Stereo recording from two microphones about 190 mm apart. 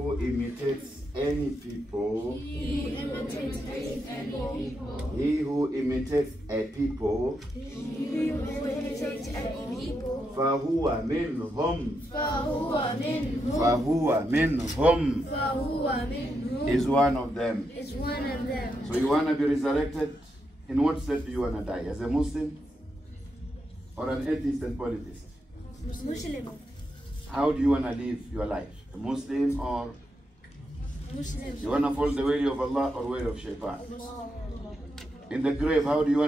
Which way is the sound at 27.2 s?
5° right (ahead or behind).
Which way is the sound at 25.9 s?
40° left (ahead or behind).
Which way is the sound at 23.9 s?
5° right (ahead or behind).